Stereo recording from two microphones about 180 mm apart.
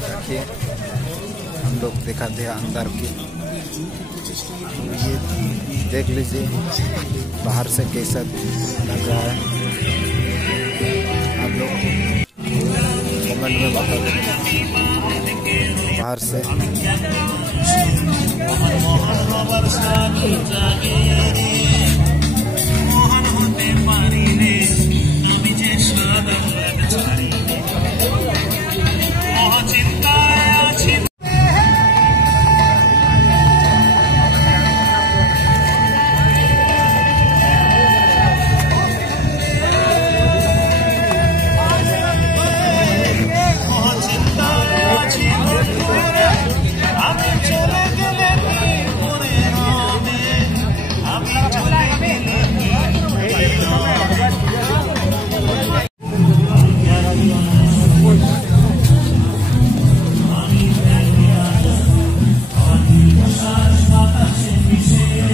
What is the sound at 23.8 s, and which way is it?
Music, 65° right (ahead or behind).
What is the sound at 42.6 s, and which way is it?
Music, 45° left (ahead or behind).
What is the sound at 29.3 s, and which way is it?
Music, 60° right (ahead or behind).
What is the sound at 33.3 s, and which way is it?
Music, 65° left (ahead or behind).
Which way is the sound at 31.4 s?
65° left (ahead or behind).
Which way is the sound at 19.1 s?
15° right (ahead or behind).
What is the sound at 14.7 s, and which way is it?
Music, 65° right (ahead or behind).